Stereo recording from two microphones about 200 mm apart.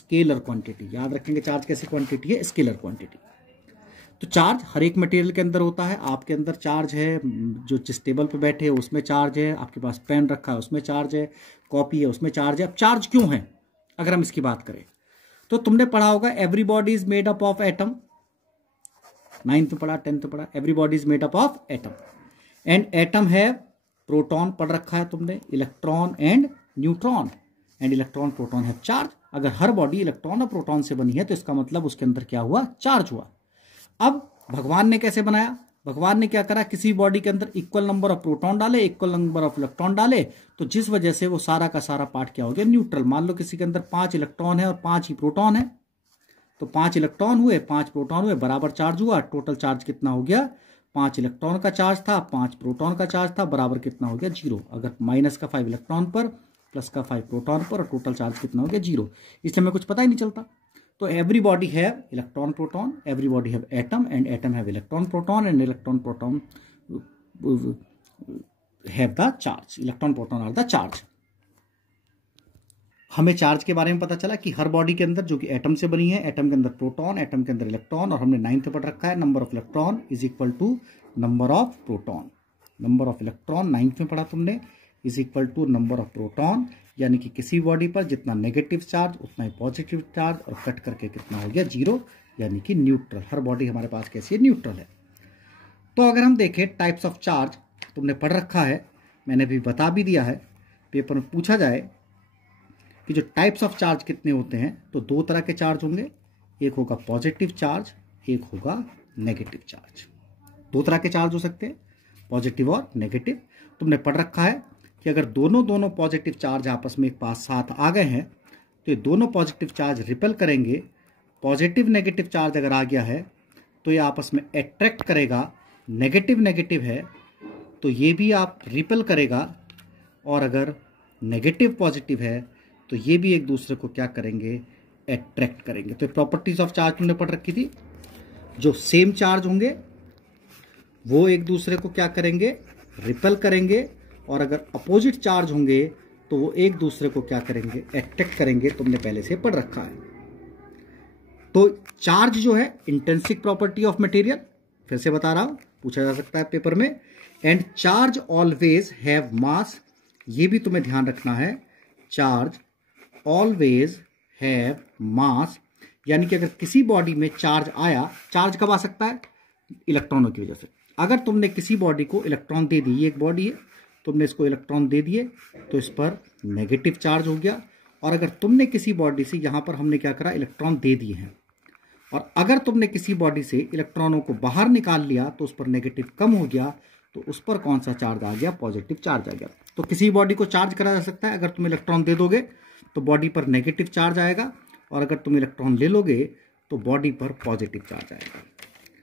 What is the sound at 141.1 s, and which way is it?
Speech, 35° left (ahead or behind).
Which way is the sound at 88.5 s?
40° left (ahead or behind).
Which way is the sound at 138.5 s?
35° left (ahead or behind).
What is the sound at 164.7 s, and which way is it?
Speech, 40° left (ahead or behind).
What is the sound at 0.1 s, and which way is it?
Speech, 35° left (ahead or behind).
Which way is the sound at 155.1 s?
35° left (ahead or behind).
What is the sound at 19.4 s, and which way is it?
Speech, 30° left (ahead or behind).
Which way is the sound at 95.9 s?
45° left (ahead or behind).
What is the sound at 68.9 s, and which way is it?
Speech, 35° left (ahead or behind).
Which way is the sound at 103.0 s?
40° left (ahead or behind).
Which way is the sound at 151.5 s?
40° left (ahead or behind).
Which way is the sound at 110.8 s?
40° left (ahead or behind).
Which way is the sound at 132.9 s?
40° left (ahead or behind).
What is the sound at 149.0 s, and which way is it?
Speech, 35° left (ahead or behind).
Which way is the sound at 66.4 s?
25° left (ahead or behind).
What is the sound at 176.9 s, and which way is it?
Speech, 35° left (ahead or behind).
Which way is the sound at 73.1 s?
35° left (ahead or behind).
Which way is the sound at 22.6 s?
35° left (ahead or behind).